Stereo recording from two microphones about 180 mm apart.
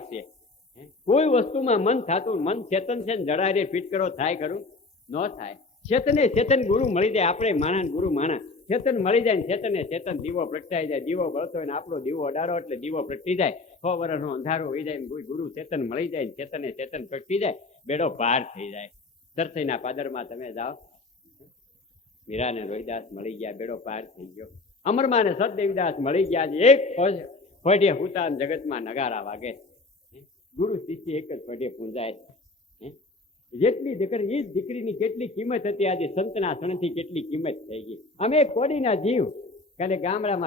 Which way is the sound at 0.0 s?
40° left (ahead or behind).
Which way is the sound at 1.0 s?
35° left (ahead or behind).